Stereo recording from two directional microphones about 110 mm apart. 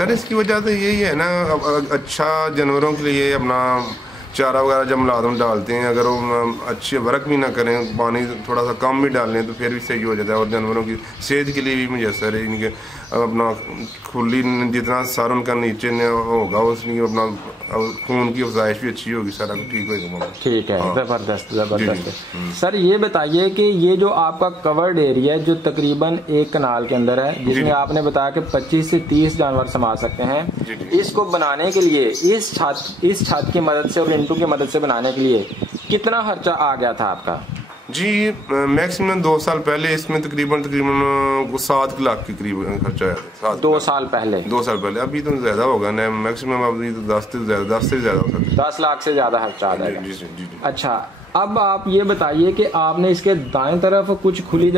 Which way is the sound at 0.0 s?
Centre (ahead or behind).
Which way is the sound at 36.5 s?
40° right (ahead or behind).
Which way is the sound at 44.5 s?
5° left (ahead or behind).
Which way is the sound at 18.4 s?
Centre (ahead or behind).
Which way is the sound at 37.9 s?
Centre (ahead or behind).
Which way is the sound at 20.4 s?
35° right (ahead or behind).